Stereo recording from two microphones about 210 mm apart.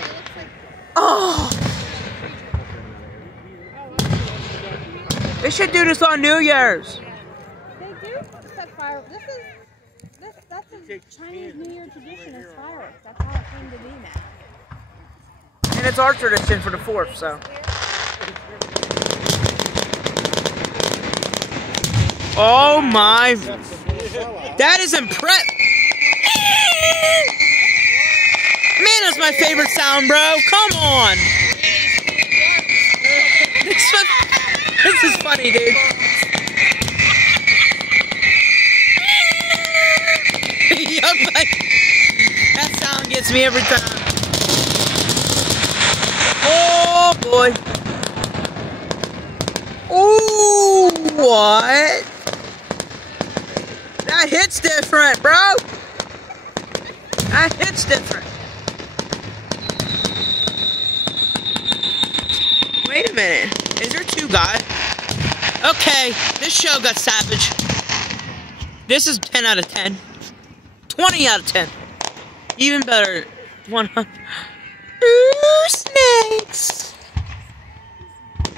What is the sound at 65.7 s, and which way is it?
Speech, centre (ahead or behind).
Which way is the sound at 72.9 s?
Centre (ahead or behind).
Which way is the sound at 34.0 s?
55° right (ahead or behind).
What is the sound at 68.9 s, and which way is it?
Speech, centre (ahead or behind).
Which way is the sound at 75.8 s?
Centre (ahead or behind).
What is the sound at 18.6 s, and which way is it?
Firecracker, 10° right (ahead or behind).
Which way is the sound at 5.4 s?
5° right (ahead or behind).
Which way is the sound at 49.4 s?
5° left (ahead or behind).